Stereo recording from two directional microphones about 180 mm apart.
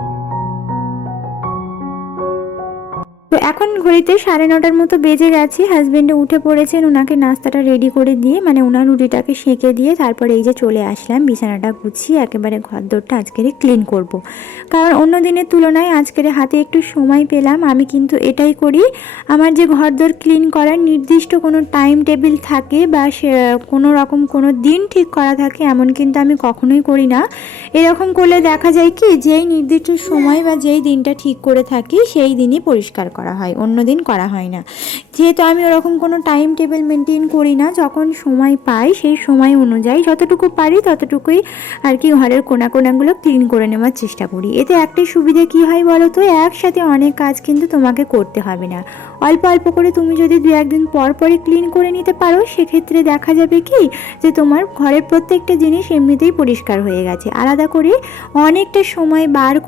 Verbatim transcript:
তো এখন ঘড়িতে সাড়ে নটার মতো বেজে গেছে। হাজবেন্ডে উঠে পড়েছেন, ওনাকে নাস্তাটা রেডি করে দিয়ে মানে ওনার রুটিটাকে সেঁকে দিয়ে তারপরে এই যে চলে আসলাম বিছানাটা গুছিয়ে একেবারে ঘরদোরটা আজকের ক্লিন করব। কারণ অন্য দিনের তুলনায় আজকের হাতে একটু সময় পেলাম। আমি কিন্তু এটাই করি, আমার যে ঘরদোর ক্লিন করার নির্দিষ্ট কোনো টাইম টেবিল থাকে বা কোনো রকম কোনো দিন ঠিক করা থাকে এমন কিন্তু আমি কখনোই করি না। এরকম করলে দেখা যায় কি যেই নির্দিষ্ট সময় বা যেই দিনটা ঠিক করে থাকি সেই দিনই পরিষ্কার করা করা হয়, অন্য দিন করা হয় না। যেহেতু আমি ওরকম কোনো টাইম টেবিল মেনটেন করি না, যখন সময় পাই সেই সময় অনুযায়ী যতটুকু পারি ততটুকুই আর কি ঘরের কোনা কোনাগুলো ক্লিন করে নেওয়ার চেষ্টা করি। এতে একটাই সুবিধা কি হয় বলো তো, একসাথে অনেক কাজ কিন্তু তোমাকে করতে হবে না। অল্প অল্প করে তুমি যদি দু একদিন পর পরে ক্লিন করে নিতে পারো সেক্ষেত্রে দেখা যাবে কি যে তোমার ঘরের প্রত্যেকটা জিনিস এমনিতেই পরিষ্কার হয়ে গেছে। আলাদা করে অনেকটা সময় বার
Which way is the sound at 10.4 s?
10° left (ahead or behind).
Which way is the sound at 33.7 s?
30° left (ahead or behind).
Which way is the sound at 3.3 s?
15° left (ahead or behind).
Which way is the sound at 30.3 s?
25° left (ahead or behind).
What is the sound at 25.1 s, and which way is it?
A woman's voice, 20° left (ahead or behind).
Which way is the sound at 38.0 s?
10° left (ahead or behind).